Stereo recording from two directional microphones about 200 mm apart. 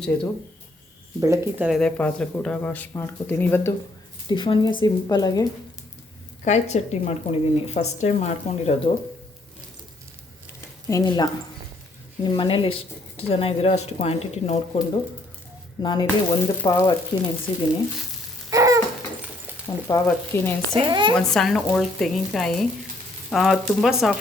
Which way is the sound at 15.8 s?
20° left (ahead or behind).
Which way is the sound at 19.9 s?
10° left (ahead or behind).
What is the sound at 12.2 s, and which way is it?
Speech, 25° left (ahead or behind).